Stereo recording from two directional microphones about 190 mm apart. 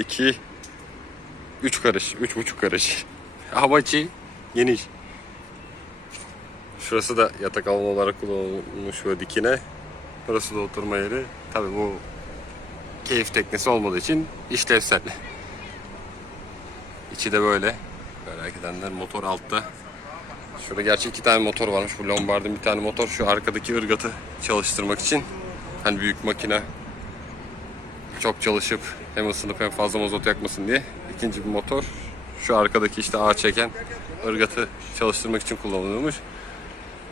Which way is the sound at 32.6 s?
5° right (ahead or behind).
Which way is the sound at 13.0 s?
15° right (ahead or behind).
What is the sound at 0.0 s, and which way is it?
Speech, 5° right (ahead or behind).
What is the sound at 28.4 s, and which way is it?
Speech, 15° right (ahead or behind).